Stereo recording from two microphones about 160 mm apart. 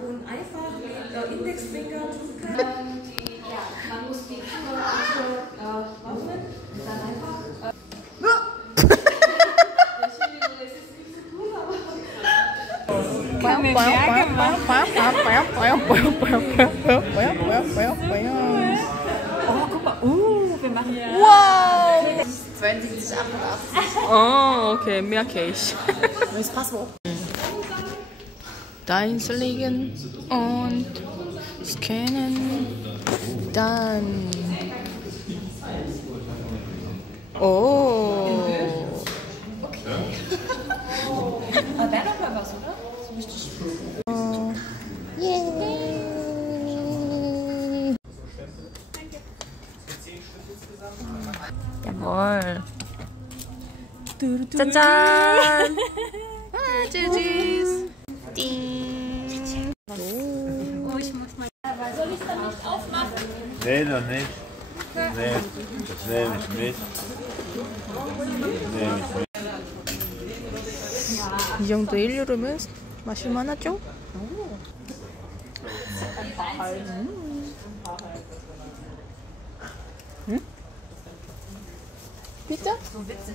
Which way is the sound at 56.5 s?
85° right.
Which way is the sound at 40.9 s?
20° left (ahead or behind).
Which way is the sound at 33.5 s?
20° left (ahead or behind).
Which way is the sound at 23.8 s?
10° right (ahead or behind).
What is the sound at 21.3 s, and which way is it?
Baby cry, 20° left (ahead or behind).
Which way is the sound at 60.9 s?
90° left.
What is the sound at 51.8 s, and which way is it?
Music, 10° left (ahead or behind).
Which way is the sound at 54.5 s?
15° left (ahead or behind).